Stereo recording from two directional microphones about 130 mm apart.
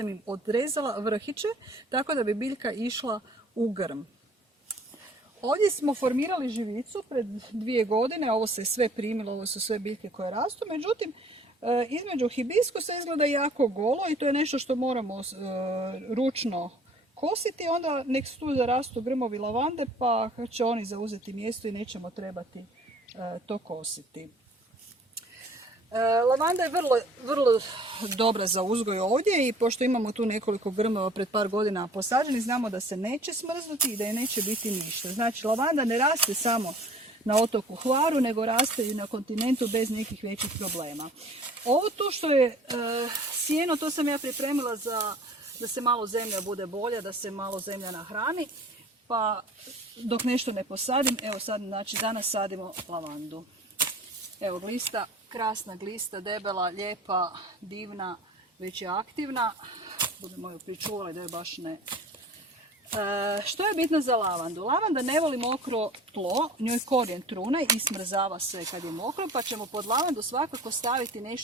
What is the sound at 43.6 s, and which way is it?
Speech, 30° right (ahead or behind).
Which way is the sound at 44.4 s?
50° right (ahead or behind).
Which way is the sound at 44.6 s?
30° right (ahead or behind).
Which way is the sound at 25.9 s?
25° right (ahead or behind).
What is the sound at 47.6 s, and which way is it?
Speech, 40° right (ahead or behind).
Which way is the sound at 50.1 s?
45° right (ahead or behind).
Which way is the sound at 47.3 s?
30° right (ahead or behind).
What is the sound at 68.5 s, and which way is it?
Speech, 25° right (ahead or behind).